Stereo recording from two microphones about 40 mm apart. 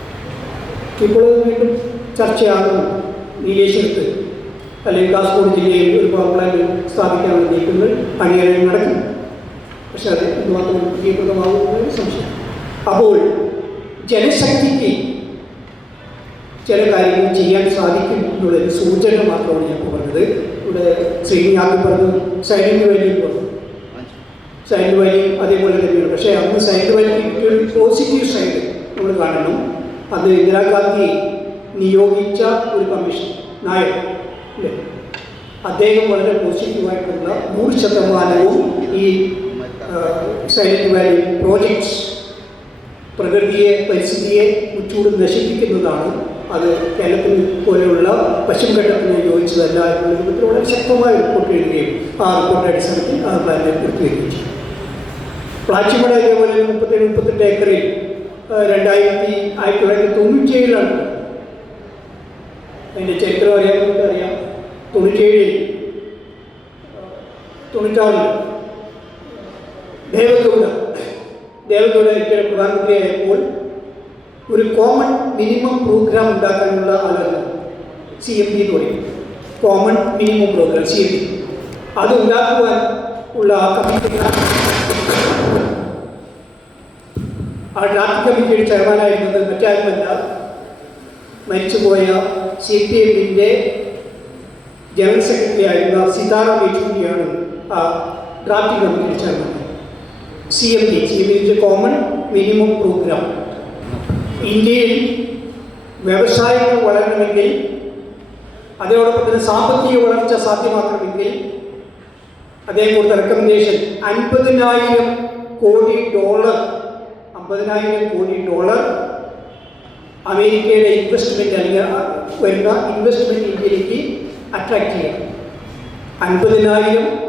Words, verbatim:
ഇപ്പോൾ വീണ്ടും ചർച്ചയാകും നീലേശ്വരത്ത് അല്ലെങ്കിൽ കാസർഗോഡ് ജില്ലയിൽ ഒരു പവർ പ്ലാന്റ് സ്ഥാപിക്കാനുള്ള നീക്കങ്ങൾ അണിയറയിൽ നടക്കും. പക്ഷെ അത് എന്തുമാത്രം വിജയപ്രദമാകുന്നതിന് സംശയം. അപ്പോൾ ജനശക്തിക്ക് ചില കാര്യങ്ങൾ ചെയ്യാൻ സാധിക്കും എന്നുള്ളൊരു സൂചന മാത്രമാണ് ഞാൻ പറഞ്ഞത്. ഇവിടെ സൈനിക ആദ്യം പറഞ്ഞത് സൈനിക വാലിയും പറഞ്ഞു, സൈനിക വാലിയും അതേപോലെ തന്നെയാണ്. പക്ഷേ അന്ന് സൈനിക വാലിക്ക് ഒരു പോസിറ്റീവ് സൈഡ് നമ്മൾ കാണണം. അത് ഇന്ദിരാഗാന്ധി നിയോഗിച്ച ഒരു കമ്മീഷൻ നായർ അല്ലേ, അദ്ദേഹം വളരെ പോസിറ്റീവായിട്ടുള്ള നൂറ് ശതമാനവും ഈ സൈലന്റ് വാലി പ്രോജക്ട്സ് പ്രകൃതിയെ പരിസ്ഥിതിയെ മുച്ചൂടും നശിപ്പിക്കുന്നതാണ്, അത് കേരളത്തിൽ പോലെയുള്ള പശ്ചിമഘട്ടത്തിന് യോജിച്ചതല്ല എന്നുള്ള രൂപത്തിൽ വളരെ ശക്തമായ റിപ്പോർട്ട് എഴുതുകയും ആ റിപ്പോർട്ട് അടിസ്ഥാനത്തിൽ ആ പ്ലാനെ പൂർത്തീകരിക്കുകയും ചെയ്തു. പ്ലാച്ചിമട ഇതേപോലെ മുപ്പത്തേഴ് മുപ്പത്തെട്ട് ഏക്കറിൽ രണ്ടായിരത്തി ആയിരത്തി തൊള്ളായിരത്തി തൊണ്ണൂറ്റി ഏഴിലാണ് അതിൻ്റെ ചരിത്രം അറിയാവുന്നവർക്ക് അറിയാം. തൊണ്ണൂറ്റിയേഴിൽ തൊണ്ണൂറ്റാറിൽ ദേവഗൗഡ ദേവഗൗഡ ഇന്ത്യയുടെ പ്രധാനമന്ത്രിയായപ്പോൾ ഒരു കോമൺ മിനിമം പ്രോഗ്രാം ഉണ്ടാക്കാനുള്ള ആലോചന സി എം പി എന്ന് പറയും. Common minimum programme C M P അത് ഉണ്ടാക്കുവാൻ ഉള്ള ആ കമ്മിറ്റി ആ ഡ്രാഫ്റ്റ് കമ്മിറ്റിയുടെ ചെയർമാനായിരുന്നത് മറ്റാരുമല്ല, മരിച്ചുപോയ സി പി എമ്മിൻ്റെ ജനറൽ സെക്രട്ടറി ആയിരുന്ന സീതാറാം യെച്ചൂരിയാണ് ആ ഡ്രാഫ്റ്റ് കമ്മിറ്റിയുടെ chairman. C M P C M P common minimum programme. ഇന്ത്യയിൽ വ്യവസായങ്ങൾ വളരണമെങ്കിൽ, അതോടൊപ്പം തന്നെ സാമ്പത്തിക വളർച്ച സാധ്യമാക്കണമെങ്കിൽ അദ്ദേഹം കൊടുത്ത റെക്കമെൻഡേഷൻ അൻപതിനായിരം കോടി ഡോളർ അമ്പതിനായിരം കോടി ഡോളർ അമേരിക്കയുടെ ഇൻവെസ്റ്റ്മെൻറ്റ് അല്ലെങ്കിൽ വരുന്ന ഇൻവെസ്റ്റ്മെൻറ്റ് ഇന്ത്യയിലേക്ക് അട്രാക്ട് ചെയ്യണം. അൻപതിനായിരം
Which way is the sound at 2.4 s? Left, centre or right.
Centre.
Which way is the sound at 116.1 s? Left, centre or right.
Right.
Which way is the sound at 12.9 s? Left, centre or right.
Left.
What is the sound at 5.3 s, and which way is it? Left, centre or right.
A man's voice, centre.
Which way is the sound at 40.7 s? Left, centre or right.
Centre.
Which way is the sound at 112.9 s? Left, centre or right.
Centre.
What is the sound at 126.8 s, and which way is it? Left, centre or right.
A woman's voice, centre.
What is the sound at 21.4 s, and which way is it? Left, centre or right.
Speech, centre.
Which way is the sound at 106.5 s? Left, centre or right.
Centre.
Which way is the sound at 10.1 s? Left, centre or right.
Centre.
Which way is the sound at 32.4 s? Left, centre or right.
Centre.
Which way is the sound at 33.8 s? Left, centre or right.
Centre.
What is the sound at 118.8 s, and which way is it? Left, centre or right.
A woman's voice, centre.